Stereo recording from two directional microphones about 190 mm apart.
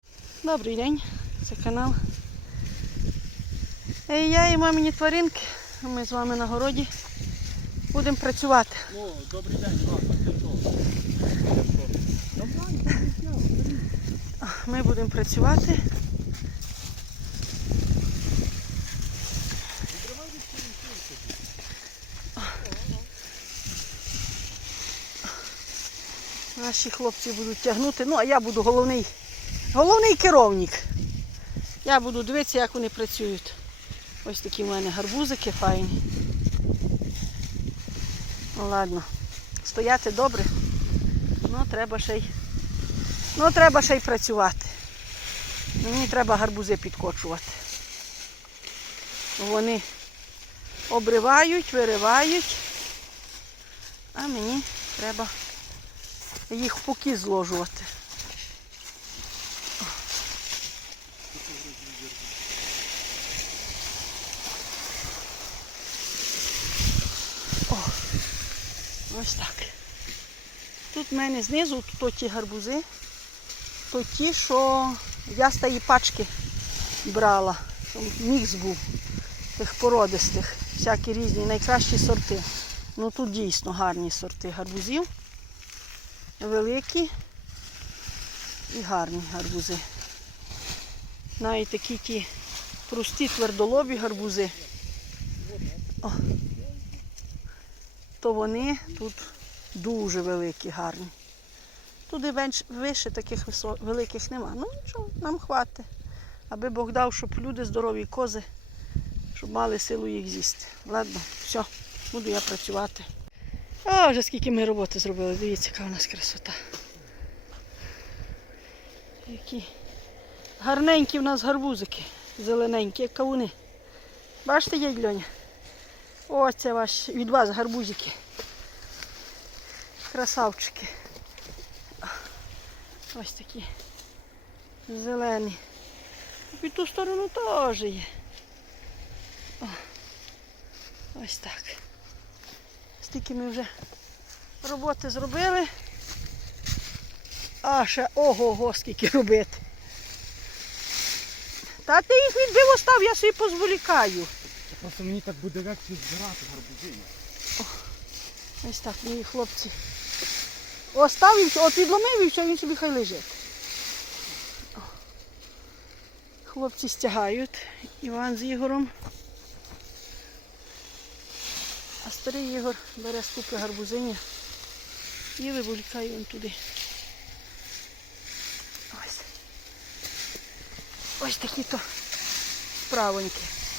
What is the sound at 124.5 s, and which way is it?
Speech, 10° right (ahead or behind).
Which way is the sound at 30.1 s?
10° right (ahead or behind).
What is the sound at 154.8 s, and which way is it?
Speech, 60° right (ahead or behind).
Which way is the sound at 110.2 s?
20° right (ahead or behind).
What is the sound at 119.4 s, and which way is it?
Speech, 5° right (ahead or behind).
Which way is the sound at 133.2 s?
10° right (ahead or behind).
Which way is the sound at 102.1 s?
10° right (ahead or behind).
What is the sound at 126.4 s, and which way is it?
Speech, 10° right (ahead or behind).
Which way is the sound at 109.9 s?
5° left (ahead or behind).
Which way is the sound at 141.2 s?
5° right (ahead or behind).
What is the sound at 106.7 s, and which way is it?
Speech, centre (ahead or behind).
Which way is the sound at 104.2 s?
5° right (ahead or behind).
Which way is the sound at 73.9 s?
15° right (ahead or behind).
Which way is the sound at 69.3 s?
10° right (ahead or behind).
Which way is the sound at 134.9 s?
25° left (ahead or behind).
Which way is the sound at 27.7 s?
Centre (ahead or behind).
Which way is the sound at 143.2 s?
5° left (ahead or behind).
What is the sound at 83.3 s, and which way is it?
Speech, 25° right (ahead or behind).